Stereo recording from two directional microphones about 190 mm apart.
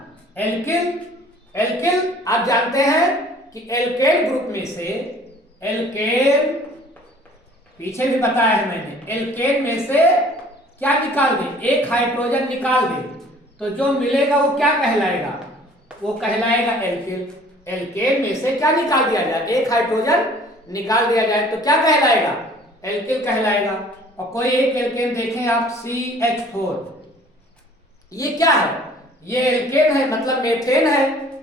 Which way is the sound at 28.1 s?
20° left (ahead or behind).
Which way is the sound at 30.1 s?
20° left (ahead or behind).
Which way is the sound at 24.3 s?
15° left (ahead or behind).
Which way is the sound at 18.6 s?
20° left (ahead or behind).